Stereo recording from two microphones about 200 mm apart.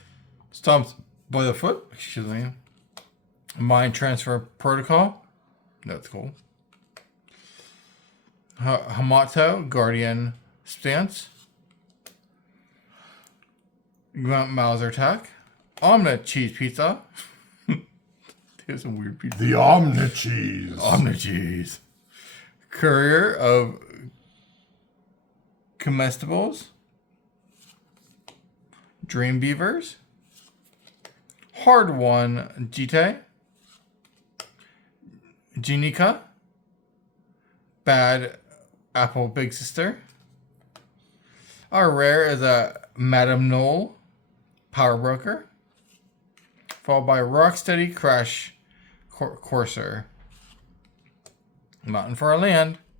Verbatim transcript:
Stomps by the foot, excuse me. Mind Transfer Protocol. That's cool. Hamato, Guardian Stance. Grunt Mauser Attack. Omni Cheese Pizza. There's some weird pizza. The Omni Cheese. Omni Cheese. Courier of Comestibles. Dream Beavers. Hard One Jite. Jinika. Bad Apple Big Sister. Our rare is a Madame Knoll Power Broker. Followed by Rocksteady Crash Cor Courser. Mountain for our land.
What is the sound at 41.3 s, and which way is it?
Speech, 65° left (ahead or behind).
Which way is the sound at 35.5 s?
65° left (ahead or behind).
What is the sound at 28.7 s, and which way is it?
Speech, 65° left (ahead or behind).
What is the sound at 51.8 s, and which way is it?
Speech, 65° left (ahead or behind).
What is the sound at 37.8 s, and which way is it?
A man's voice, 65° left (ahead or behind).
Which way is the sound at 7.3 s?
65° left (ahead or behind).